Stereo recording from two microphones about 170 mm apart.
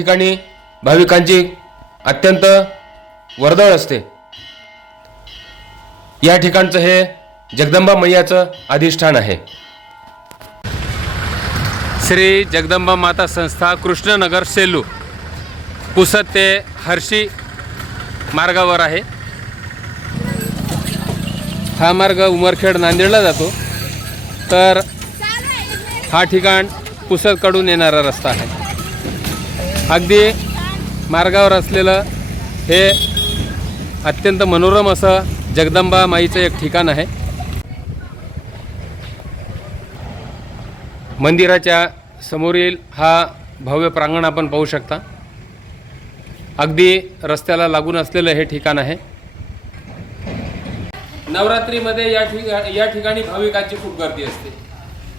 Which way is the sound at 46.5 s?
Centre (ahead or behind).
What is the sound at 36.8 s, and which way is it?
Speech, centre (ahead or behind).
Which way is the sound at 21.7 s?
5° left (ahead or behind).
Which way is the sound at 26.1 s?
5° left (ahead or behind).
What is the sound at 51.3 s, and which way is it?
Speech, centre (ahead or behind).